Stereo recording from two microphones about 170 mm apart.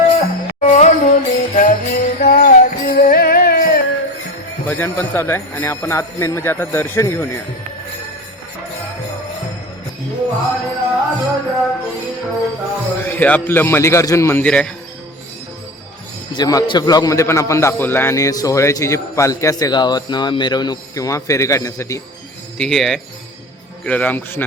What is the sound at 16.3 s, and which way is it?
A man's voice, 25° left (ahead or behind).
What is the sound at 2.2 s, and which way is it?
Music, 65° left (ahead or behind).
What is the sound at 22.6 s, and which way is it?
A man's voice, 5° left (ahead or behind).